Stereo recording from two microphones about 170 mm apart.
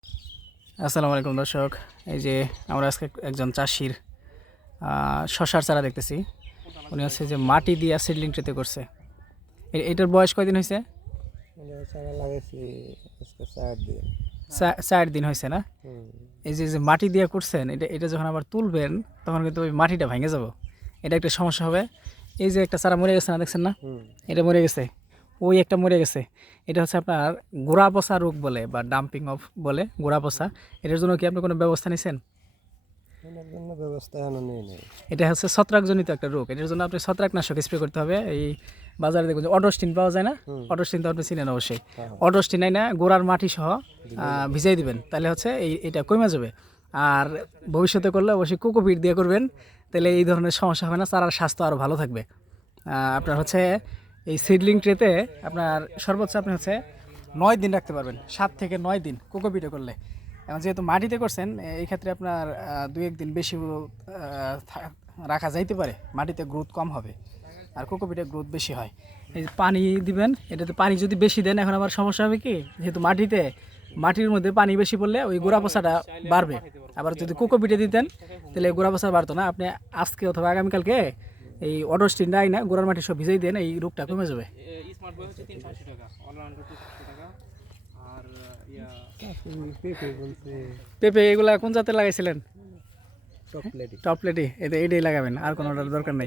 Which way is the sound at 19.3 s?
5° right (ahead or behind).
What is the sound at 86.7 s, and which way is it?
Speech, 5° left (ahead or behind).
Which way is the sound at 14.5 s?
Centre (ahead or behind).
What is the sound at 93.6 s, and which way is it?
Speech, 10° right (ahead or behind).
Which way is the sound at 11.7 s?
40° right (ahead or behind).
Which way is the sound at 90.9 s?
Centre (ahead or behind).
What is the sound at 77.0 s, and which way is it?
Speech, centre (ahead or behind).